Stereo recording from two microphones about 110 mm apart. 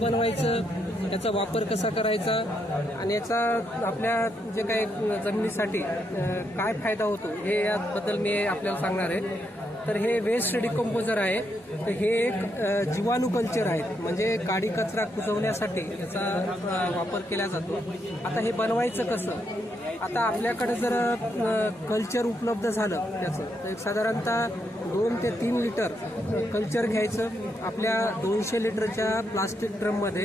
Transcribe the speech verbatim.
बनवायचं, याचा वापर कसा करायचा आणि याचा आपल्या जे काही जमिनीसाठी काय फायदा होतो हे याबद्दल मी आपल्याला सांगणार आहे. तर हे वेस्ट डिकम्पोजर आहे. तर हे एक जीवाणू कल्चर आहे, म्हणजे काडी कचरा कुजवण्यासाठी याचा वापर केला जातो. आता हे बनवायचं कसं? आता आपल्याकडे जर कल्चर उपलब्ध झालं त्याचं तर साधारणतः दोन ते तीन लिटर कल्चर घ्यायचं. आपल्या दोनशे लिटरच्या प्लास्टिक ड्रममध्ये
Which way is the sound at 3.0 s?
30° left (ahead or behind).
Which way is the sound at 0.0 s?
70° left (ahead or behind).